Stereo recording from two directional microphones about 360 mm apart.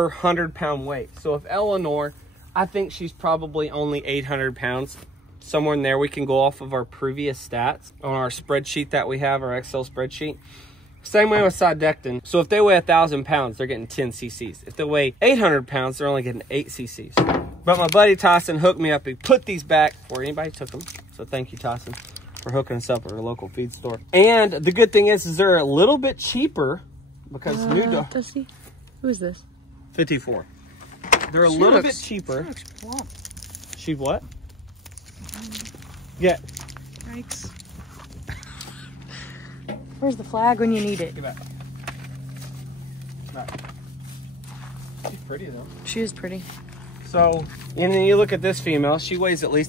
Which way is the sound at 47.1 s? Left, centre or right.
Left.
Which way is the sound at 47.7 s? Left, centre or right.
Centre.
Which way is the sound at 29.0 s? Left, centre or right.
Centre.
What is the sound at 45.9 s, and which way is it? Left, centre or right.
Speech, centre.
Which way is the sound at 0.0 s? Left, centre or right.
Centre.